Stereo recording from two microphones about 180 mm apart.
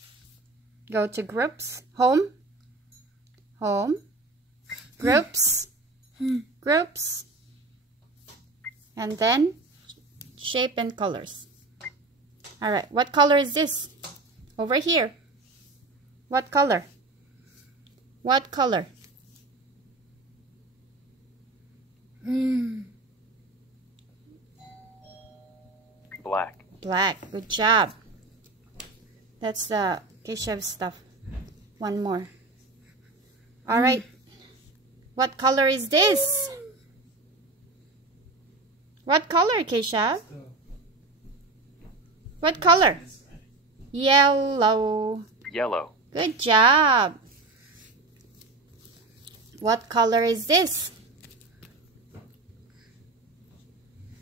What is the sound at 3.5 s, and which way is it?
A woman's voice, 15° right (ahead or behind).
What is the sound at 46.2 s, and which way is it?
A woman's voice, 25° right (ahead or behind).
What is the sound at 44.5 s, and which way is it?
A woman's voice, 25° right (ahead or behind).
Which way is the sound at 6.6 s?
15° right (ahead or behind).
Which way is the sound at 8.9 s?
20° right (ahead or behind).